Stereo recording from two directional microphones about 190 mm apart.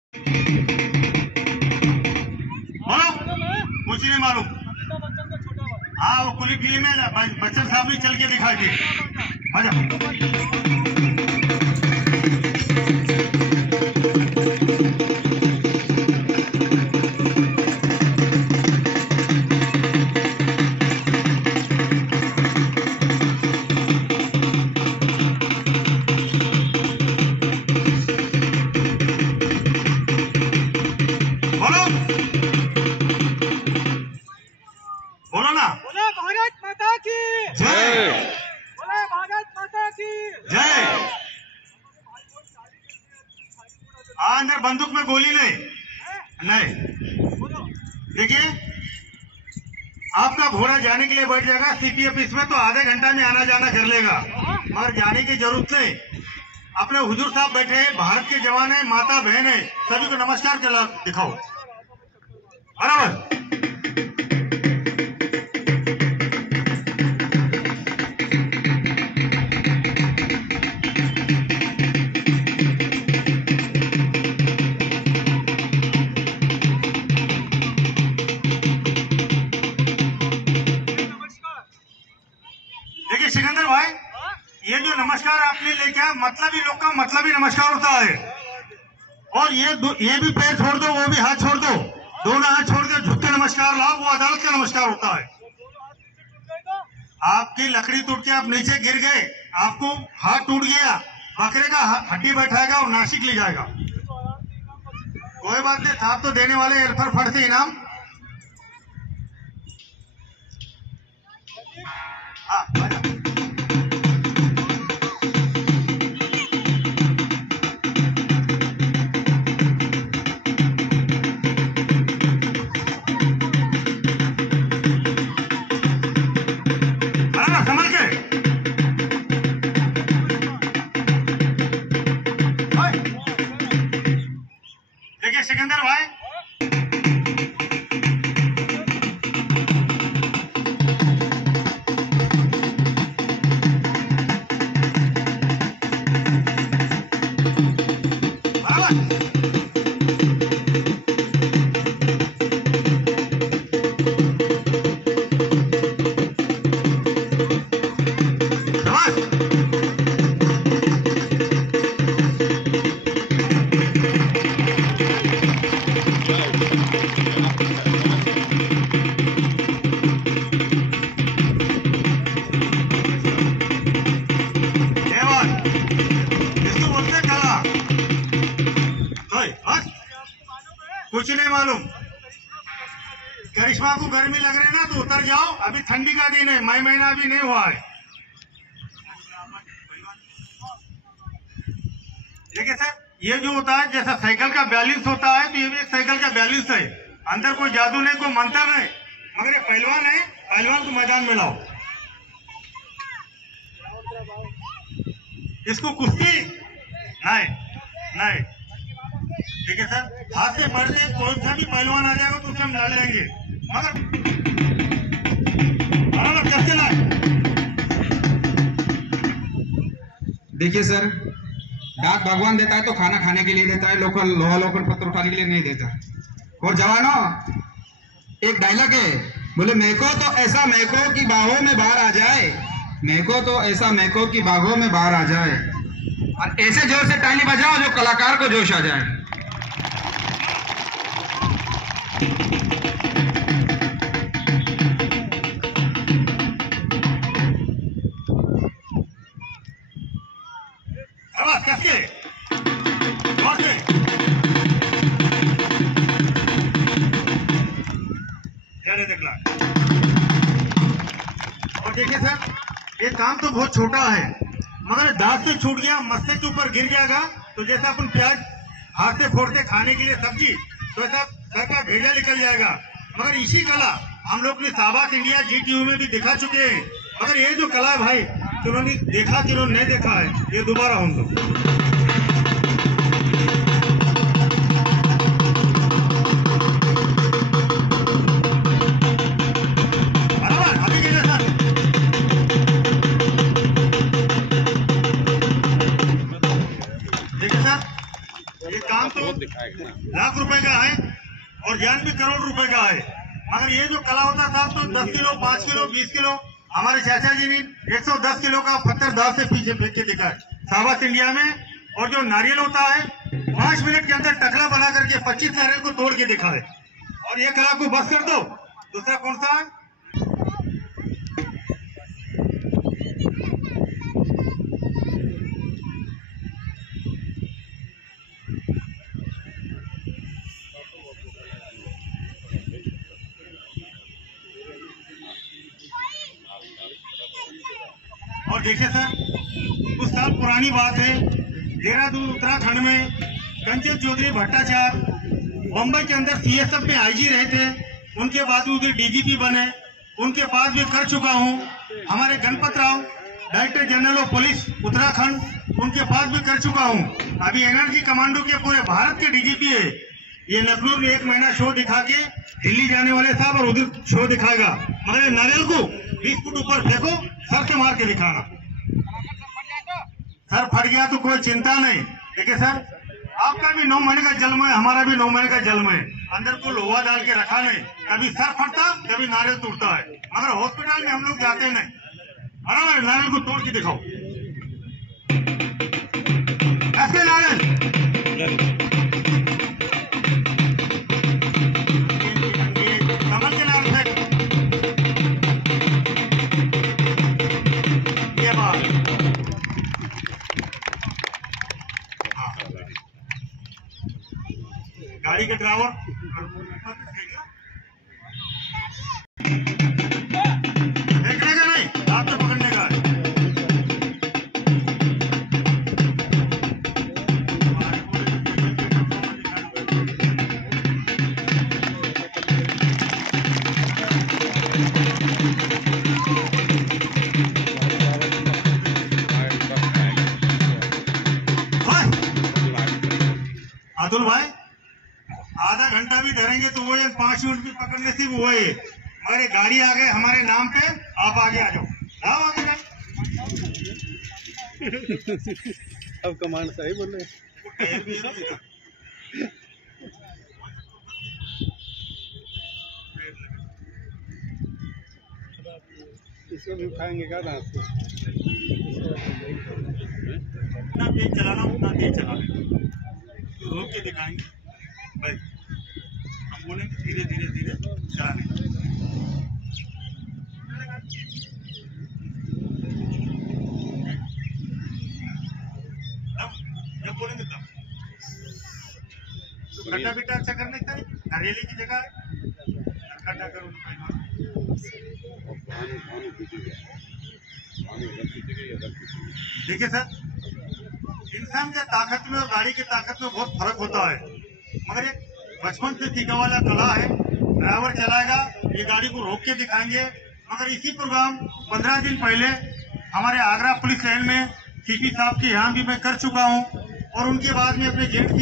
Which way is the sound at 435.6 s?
30° right (ahead or behind).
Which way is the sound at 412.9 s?
25° left (ahead or behind).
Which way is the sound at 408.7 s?
35° right (ahead or behind).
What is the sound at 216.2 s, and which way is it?
Music, 30° right (ahead or behind).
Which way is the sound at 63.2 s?
45° left (ahead or behind).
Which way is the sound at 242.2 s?
35° left (ahead or behind).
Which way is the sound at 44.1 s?
20° right (ahead or behind).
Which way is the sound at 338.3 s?
25° right (ahead or behind).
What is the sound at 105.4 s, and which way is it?
A man's voice, 20° right (ahead or behind).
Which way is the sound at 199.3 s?
40° right (ahead or behind).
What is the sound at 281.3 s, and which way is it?
Music, 25° left (ahead or behind).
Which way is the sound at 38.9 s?
5° left (ahead or behind).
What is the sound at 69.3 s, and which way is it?
Music, 60° left (ahead or behind).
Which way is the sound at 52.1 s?
15° right (ahead or behind).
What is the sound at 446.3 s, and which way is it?
Speech, 60° right (ahead or behind).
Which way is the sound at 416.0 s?
25° left (ahead or behind).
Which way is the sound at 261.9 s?
30° right (ahead or behind).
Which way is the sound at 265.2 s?
30° right (ahead or behind).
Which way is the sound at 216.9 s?
20° left (ahead or behind).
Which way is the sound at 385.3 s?
40° left (ahead or behind).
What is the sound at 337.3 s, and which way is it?
Children playing, 40° right (ahead or behind).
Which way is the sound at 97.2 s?
15° right (ahead or behind).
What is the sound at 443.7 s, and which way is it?
Speech, 25° left (ahead or behind).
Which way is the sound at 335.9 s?
30° right (ahead or behind).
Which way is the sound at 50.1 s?
30° right (ahead or behind).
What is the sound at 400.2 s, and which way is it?
Pig, 60° left (ahead or behind).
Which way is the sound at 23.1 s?
20° left (ahead or behind).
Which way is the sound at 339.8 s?
35° right (ahead or behind).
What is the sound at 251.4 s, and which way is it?
Snicker, 30° right (ahead or behind).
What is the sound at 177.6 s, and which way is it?
Music, 40° left (ahead or behind).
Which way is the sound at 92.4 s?
20° right (ahead or behind).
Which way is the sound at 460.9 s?
25° right (ahead or behind).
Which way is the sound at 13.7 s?
20° right (ahead or behind).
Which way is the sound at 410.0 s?
30° left (ahead or behind).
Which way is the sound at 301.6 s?
40° right (ahead or behind).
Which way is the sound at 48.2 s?
35° right (ahead or behind).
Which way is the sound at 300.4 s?
45° right (ahead or behind).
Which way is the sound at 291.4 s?
35° left (ahead or behind).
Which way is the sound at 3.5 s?
5° right (ahead or behind).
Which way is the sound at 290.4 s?
30° right (ahead or behind).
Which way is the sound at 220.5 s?
35° right (ahead or behind).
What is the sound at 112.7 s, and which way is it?
Music, 30° left (ahead or behind).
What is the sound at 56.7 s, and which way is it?
A man's voice, 30° right (ahead or behind).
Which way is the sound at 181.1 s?
15° right (ahead or behind).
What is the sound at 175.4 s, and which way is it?
Music, 35° left (ahead or behind).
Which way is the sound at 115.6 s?
30° left (ahead or behind).